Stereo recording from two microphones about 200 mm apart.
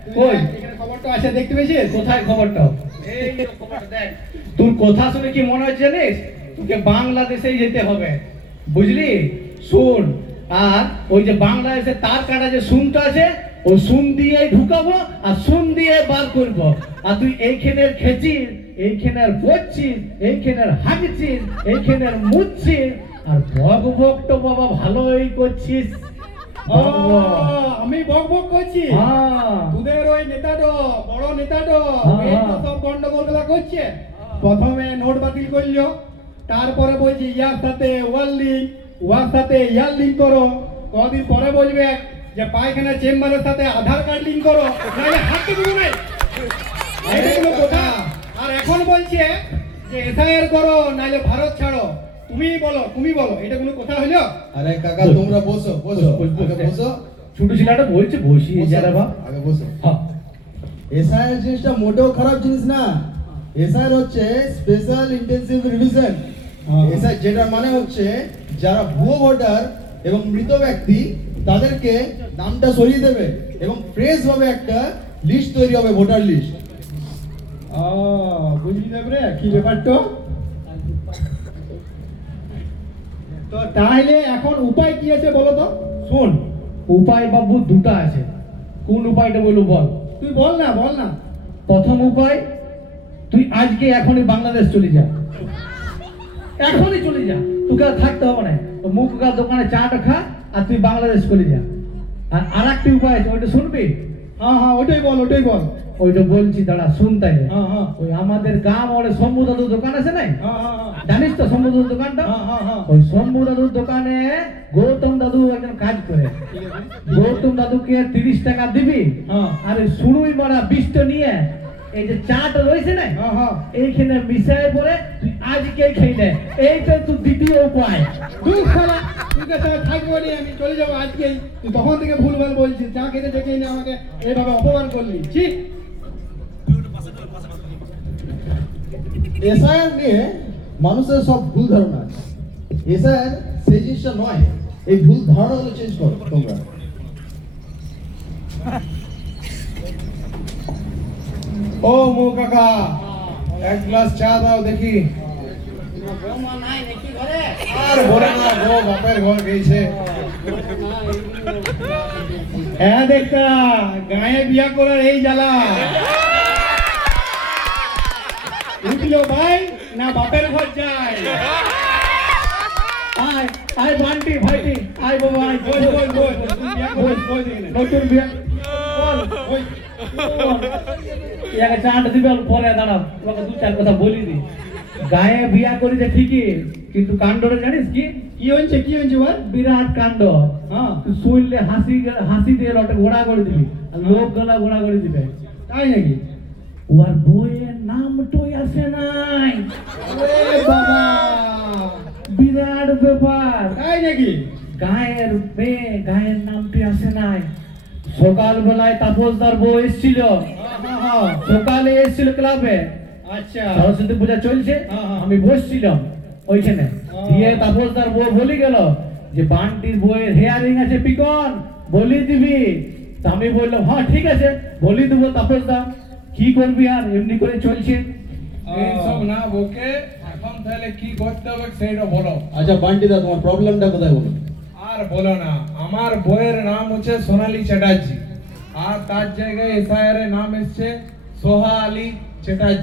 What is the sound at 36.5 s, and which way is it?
A man's voice, 55° left (ahead or behind).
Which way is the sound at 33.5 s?
55° left (ahead or behind).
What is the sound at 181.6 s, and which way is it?
A man's voice, 65° left (ahead or behind).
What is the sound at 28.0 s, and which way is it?
A man's voice, 55° left (ahead or behind).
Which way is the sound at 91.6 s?
55° left (ahead or behind).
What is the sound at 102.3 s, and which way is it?
A woman's voice, 55° left (ahead or behind).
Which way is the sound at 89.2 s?
55° left (ahead or behind).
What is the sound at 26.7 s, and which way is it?
A man's voice, 55° left (ahead or behind).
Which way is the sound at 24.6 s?
55° left (ahead or behind).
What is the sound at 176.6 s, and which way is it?
Speech, 5° right (ahead or behind).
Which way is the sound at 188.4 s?
60° left (ahead or behind).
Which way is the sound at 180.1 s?
5° right (ahead or behind).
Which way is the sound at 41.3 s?
55° left (ahead or behind).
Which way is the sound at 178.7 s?
5° right (ahead or behind).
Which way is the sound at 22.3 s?
55° left (ahead or behind).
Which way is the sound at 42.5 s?
60° left (ahead or behind).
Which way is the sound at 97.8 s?
55° left (ahead or behind).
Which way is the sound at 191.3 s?
60° left (ahead or behind).